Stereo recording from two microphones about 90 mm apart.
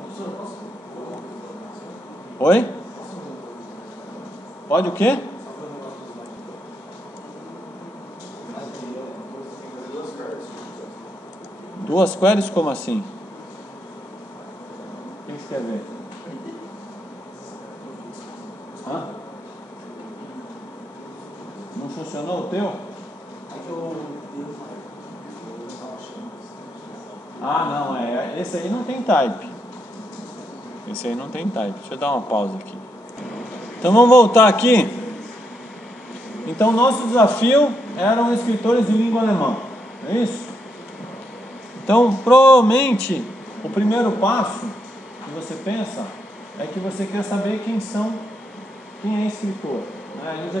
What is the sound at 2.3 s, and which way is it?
A man's voice, 20° left (ahead or behind).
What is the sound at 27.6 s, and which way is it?
A man's voice, 30° left (ahead or behind).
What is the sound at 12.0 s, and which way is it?
A man's voice, 15° left (ahead or behind).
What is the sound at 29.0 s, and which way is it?
A woman's voice, 20° left (ahead or behind).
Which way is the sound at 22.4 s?
30° left (ahead or behind).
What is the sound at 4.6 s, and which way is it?
A man's voice, 30° left (ahead or behind).